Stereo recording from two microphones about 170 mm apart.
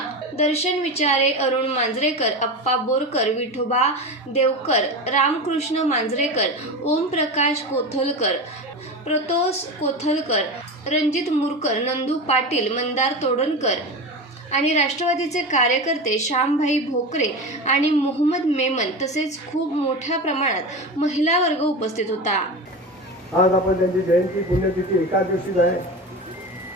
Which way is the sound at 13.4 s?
40° left (ahead or behind).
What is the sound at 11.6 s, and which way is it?
A woman's voice, 40° left (ahead or behind).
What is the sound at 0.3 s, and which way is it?
A woman's voice, 40° left (ahead or behind).